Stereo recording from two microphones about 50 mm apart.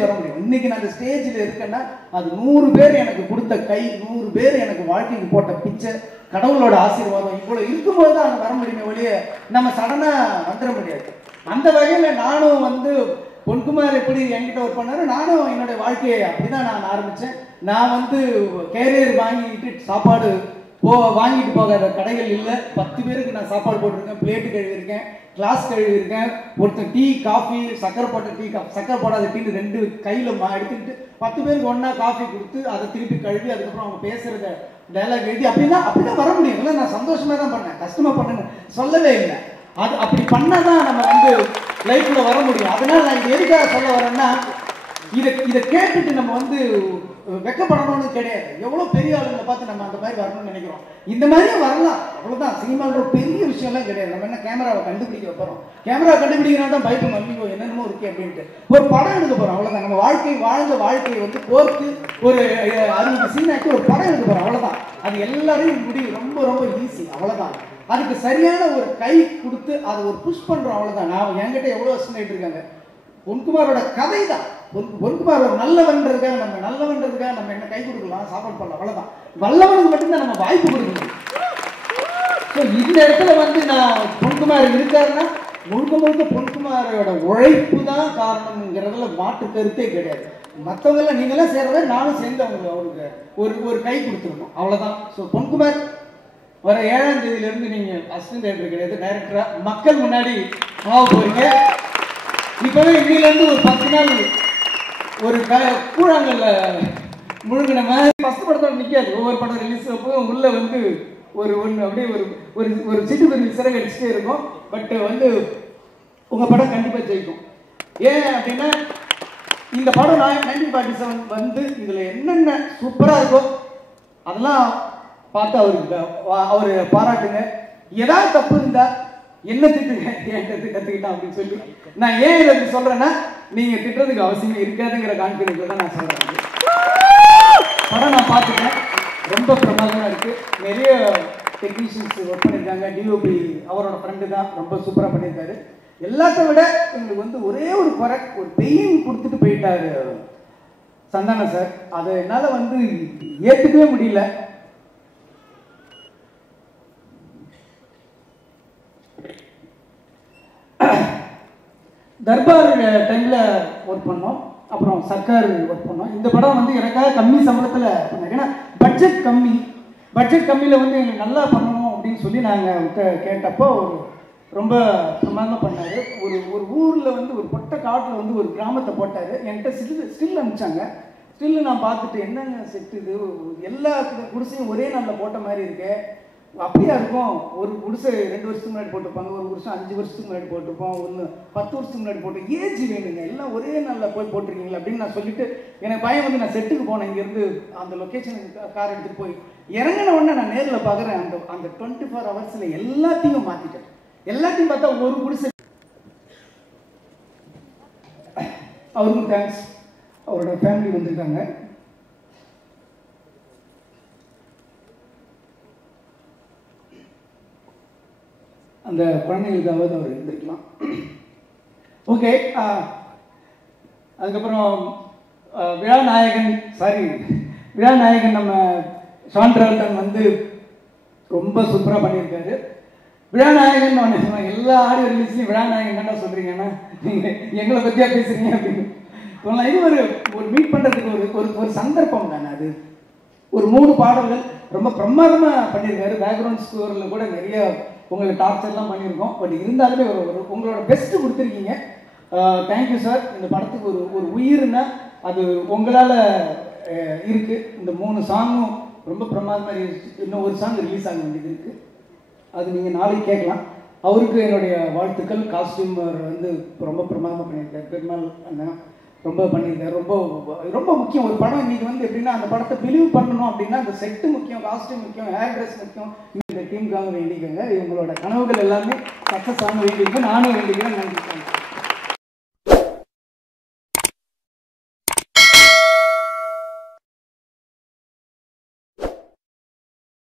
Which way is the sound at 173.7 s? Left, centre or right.
Centre.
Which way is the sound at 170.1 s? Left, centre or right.
Centre.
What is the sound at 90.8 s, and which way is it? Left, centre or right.
A woman's voice, centre.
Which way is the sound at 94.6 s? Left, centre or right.
Centre.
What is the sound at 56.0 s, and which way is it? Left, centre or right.
A woman's voice, right.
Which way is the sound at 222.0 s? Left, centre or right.
Centre.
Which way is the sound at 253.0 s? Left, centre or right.
Centre.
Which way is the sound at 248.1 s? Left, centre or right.
Centre.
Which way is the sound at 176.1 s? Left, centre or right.
Centre.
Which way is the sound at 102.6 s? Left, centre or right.
Right.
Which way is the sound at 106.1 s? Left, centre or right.
Centre.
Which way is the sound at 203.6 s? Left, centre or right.
Centre.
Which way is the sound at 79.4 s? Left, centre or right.
Centre.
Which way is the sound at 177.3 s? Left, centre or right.
Centre.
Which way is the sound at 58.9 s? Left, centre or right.
Centre.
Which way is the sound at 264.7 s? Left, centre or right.
Centre.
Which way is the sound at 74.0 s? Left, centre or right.
Centre.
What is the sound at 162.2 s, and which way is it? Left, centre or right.
A man's voice, centre.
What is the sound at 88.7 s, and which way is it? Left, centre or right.
A man's voice, right.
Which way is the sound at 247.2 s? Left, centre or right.
Left.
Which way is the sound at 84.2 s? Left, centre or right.
Right.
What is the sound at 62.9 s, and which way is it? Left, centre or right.
A woman's voice, centre.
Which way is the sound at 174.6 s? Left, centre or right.
Right.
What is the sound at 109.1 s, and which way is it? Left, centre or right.
A man's voice, centre.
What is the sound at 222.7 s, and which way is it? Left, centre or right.
Speech, centre.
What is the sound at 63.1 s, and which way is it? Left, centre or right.
Speech, right.